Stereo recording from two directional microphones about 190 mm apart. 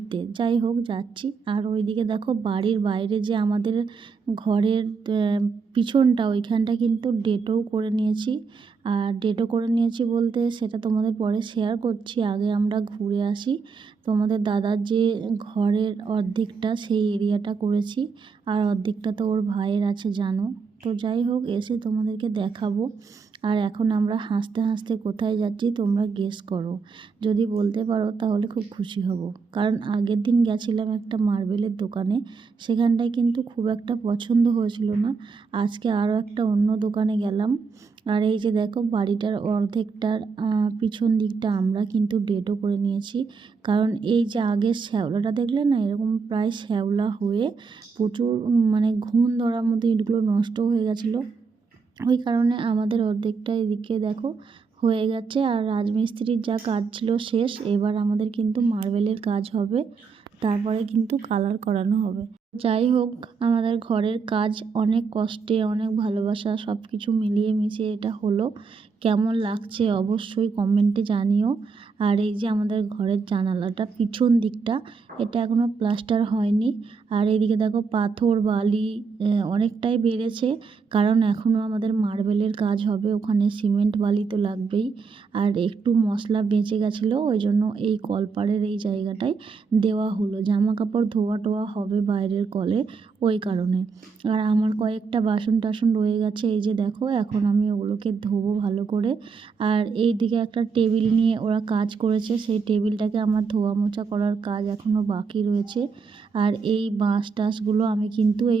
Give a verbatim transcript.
যাই হোক যাচ্ছি। আর ওইদিকে দেখো বাড়ির বাইরে যে আমাদের ঘরের পিছনটা, ওইখানটা কিন্তু ডেটও করে নিয়েছি। আর ডেটও করে নিয়েছি বলতে সেটা তোমাদের পরে শেয়ার করছি, আগে আমরা ঘুরে আসি। তোমাদের দাদার যে ঘরের অর্ধেকটা সেই এরিয়াটা করেছি, আর অর্ধেকটা তো ওর ভাইয়ের আছে জানো। তো যাই হোক এসে তোমাদেরকে দেখাবো। আর এখন আমরা হাসতে হাসতে কোথায় যাচ্ছি তোমরা গেস করো, যদি বলতে পারো তাহলে খুব খুশি হব। কারণ আগের দিন গেছিলাম একটা মার্বেলের দোকানে, সেখানটায় কিন্তু খুব একটা পছন্দ হয়েছিল না। আজকে আরও একটা অন্য দোকানে গেলাম। আর এই যে দেখো বাড়িটার অর্ধেকটার পিছন দিকটা আমরা কিন্তু ডেটও করে নিয়েছি। কারণ এই যে আগের শ্যাওলাটা দেখলে না, এরকম প্রায় শ্যাওলা হয়ে প্রচুর মানে ঘুণ ধরার মতো ইটগুলো নষ্ট হয়ে গেছিলো। ওই কারণে আমাদের অর্ধেকটা এদিকে দেখো হয়ে গেছে। আর রাজমিস্ত্রির যা কাজ ছিল শেষ, এবার আমাদের কিন্তু মার্বেলের কাজ হবে, তারপরে কিন্তু কালার করানো হবে। যাই হোক আমাদের ঘরের কাজ অনেক কষ্টে অনেক ভালোবাসা সব কিছু মিলিয়ে মিশিয়ে এটা হলো। কেমন লাগছে অবশ্যই কমেন্টে জানিও। আর এই যে আমাদের ঘরের জানালাটা পিছন দিকটা, এটা এখনও প্লাস্টার হয়নি। আর এইদিকে দেখো পাথর বালি অনেকটাই বেড়েছে, কারণ এখনও আমাদের মার্বেলের কাজ হবে, ওখানে সিমেন্ট বালি তো লাগবেই। আর একটু মশলা বেঁচে গেছিলো, ওই জন্য এই কলপাড়ের এই জায়গাটায় দেওয়া হলো। জামা কাপড় ধোয়া টোয়া হবে বাইরের কলে, ওই কারণে। আর আমার কয়েকটা বাসন টাসন রয়ে গেছে, এই যে দেখো এখন আমি ওগুলোকে ধোবো ভালো করে। আর এই দিকে একটা টেবিল নিয়ে ওরা কাজ করেছে, সেই টেবিলটাকে আমার ধোয়া মোছা করার কাজ এখনও বাকি রয়েছে। আর এই বাঁশ টাসগুলো আমি কিন্তু এই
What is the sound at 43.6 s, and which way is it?
A woman's voice, 25° right (ahead or behind).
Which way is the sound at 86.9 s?
25° right (ahead or behind).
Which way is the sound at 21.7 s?
25° right (ahead or behind).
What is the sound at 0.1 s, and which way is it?
Speech, 25° right (ahead or behind).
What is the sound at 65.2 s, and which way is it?
Speech, 25° right (ahead or behind).